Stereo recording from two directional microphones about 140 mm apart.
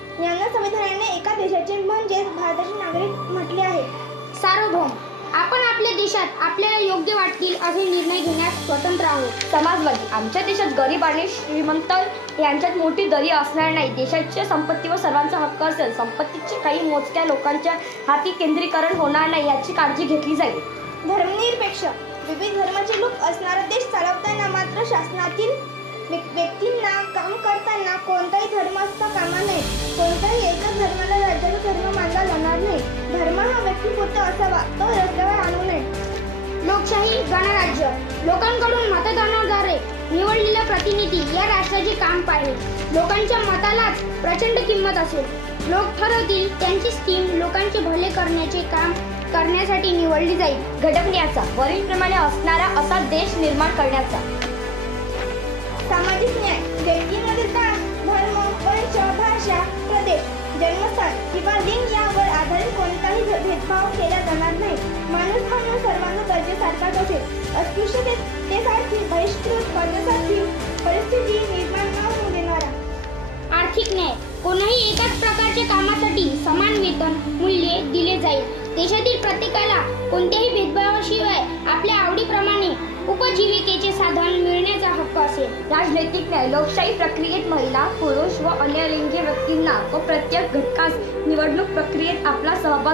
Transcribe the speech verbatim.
यांना संविधानाने एका देशाचे म्हणजे भारताचे नागरिक म्हटले आहे. सार्वभौम, आपण आपल्या देशात आपल्याला योग्य वाटतील असे निर्णय घेण्यास स्वतंत्र आहोत. समाजवादी, आमच्या देशात गरीब आणि श्रीमंत यांच्यात मोठी दरी असणार नाही. देशाच्या संपत्तीवर सर्वांचा हक्क असेल. संपत्तीचे काही मोजक्या लोकांच्या हाती केंद्रीकरण होणार नाही याची काळजी घेतली जाईल. धर्मनिरपेक्ष, विविध धर्माचे लोक असणारा देश चालवताना मात्र शासनातील व्यक्तींना काम करताना कोणताही धर्म असता कामा नये. कोणत्याही एका धर्माला राज्याचा धर्म मानला जाणार नाही. धर्म हा व्यक्तिपुरता असावा, तो रस्त्यावर आणू नये. लोकशाही गणराज्य, लोकांकडून मतदानाद्वारे निवडलेला प्रतिनिधी या राष्ट्राचे काम पाहिजे. लोकांच्या मतालाच प्रचंड किंमत असेल. लोक ठरवतील त्यांची स्कीम लोकांचे भले करण्याचे काम करण्यासाठी निवडली जाईल. घडवण्याचा, वरीलप्रमाणे असणारा असा देश निर्माण करण्याचा. सामाजिक न्याय, व्यक्तीमध्ये जात, धर्म, वंश, भाषा, प्रदेश, जन्मस्थान किंवा लिंग यावर आधारित कोणताही भेदभाव केला जाणार नाही. माणूस हा म्हणून सर्वांना दर्जेसारखाच असेल. अस्पृश्यतेसारखी बहिष्कृत करण्यासाठी परिस्थिती निर्माण न होऊ देणारा. आर्थिक न्याय, कोणाही एकाच प्रकारच्या कामासाठी समान वेतन मूल्य दिले जाईल. देशातील प्रत्येकाला कोणत्याही भेदभावाशिवाय आपल्या आवडीप्रमाणे उपजीविकेचे साधन मिळण्याचा हक्क असेल. राजनैतिक न्याय, लोकशाही प्रक्रियेत महिला, पुरुष व अन्य लिंगी व्यक्तींना व प्रत्येक घटकास निवडणूक प्रक्रियेत आपला सहभाग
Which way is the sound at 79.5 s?
40° left (ahead or behind).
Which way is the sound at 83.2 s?
40° left (ahead or behind).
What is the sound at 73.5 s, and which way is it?
Music, 40° left (ahead or behind).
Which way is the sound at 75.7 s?
35° left (ahead or behind).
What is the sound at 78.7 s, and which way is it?
A child's voice, 40° left (ahead or behind).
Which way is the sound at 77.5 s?
40° left (ahead or behind).